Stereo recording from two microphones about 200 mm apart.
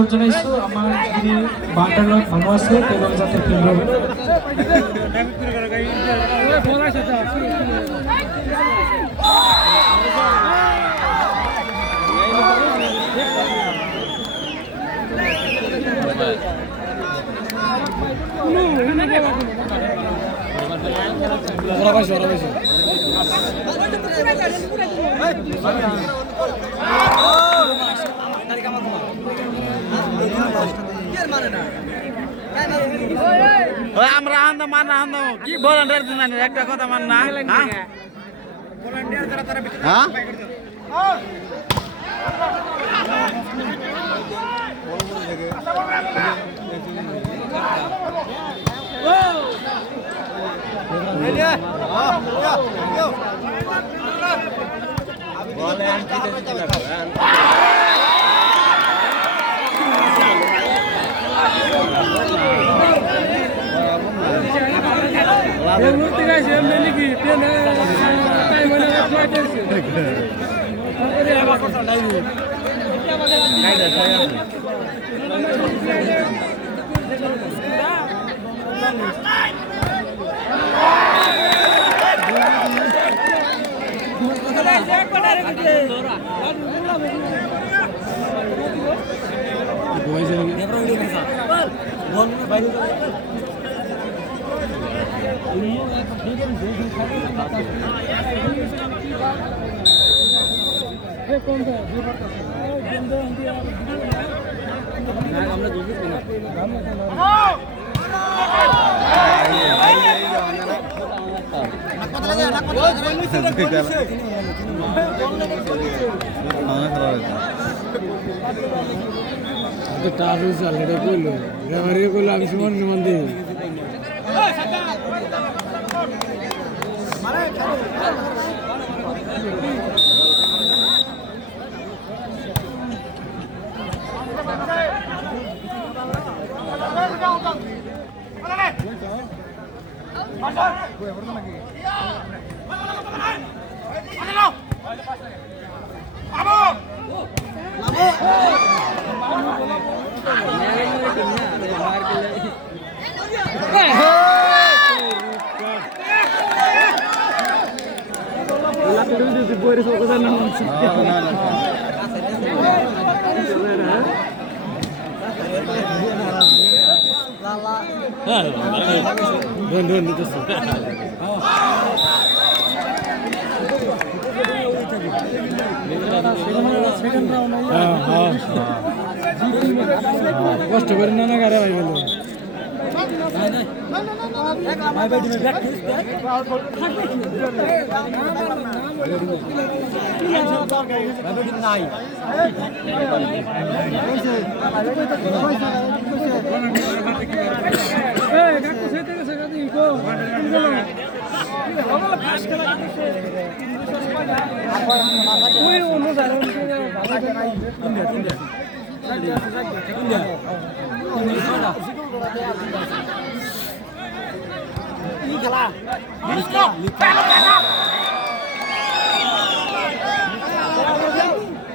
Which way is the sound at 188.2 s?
40° left (ahead or behind).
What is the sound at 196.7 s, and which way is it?
Chatter, 25° left (ahead or behind).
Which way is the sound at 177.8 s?
45° right (ahead or behind).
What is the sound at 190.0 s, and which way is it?
Speech, 35° left (ahead or behind).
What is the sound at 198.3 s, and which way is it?
Chatter, 60° right (ahead or behind).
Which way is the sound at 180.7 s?
50° right (ahead or behind).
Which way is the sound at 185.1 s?
30° left (ahead or behind).